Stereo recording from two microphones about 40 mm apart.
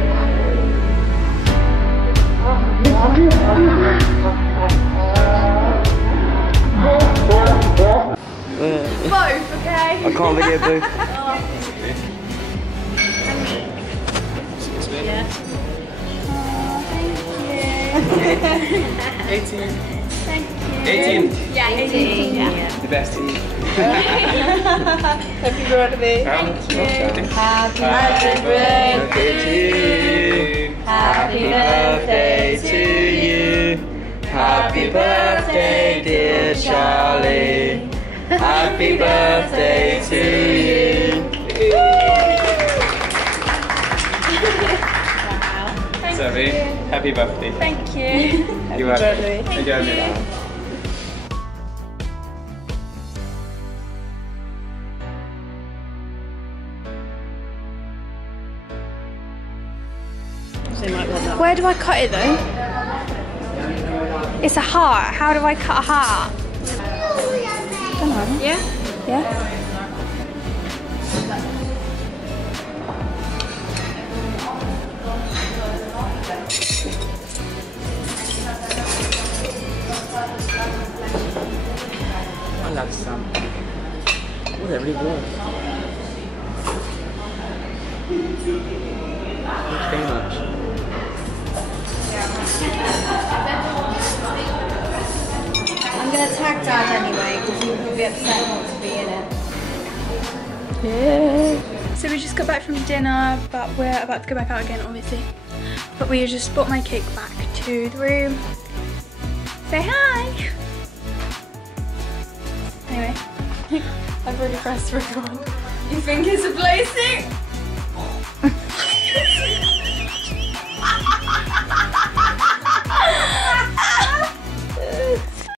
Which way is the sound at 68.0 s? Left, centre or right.
Centre.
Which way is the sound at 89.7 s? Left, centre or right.
Centre.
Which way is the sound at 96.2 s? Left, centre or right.
Right.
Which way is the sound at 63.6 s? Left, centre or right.
Centre.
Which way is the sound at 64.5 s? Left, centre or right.
Left.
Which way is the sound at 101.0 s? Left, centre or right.
Centre.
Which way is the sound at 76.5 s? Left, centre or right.
Centre.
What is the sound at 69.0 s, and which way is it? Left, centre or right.
Speech, centre.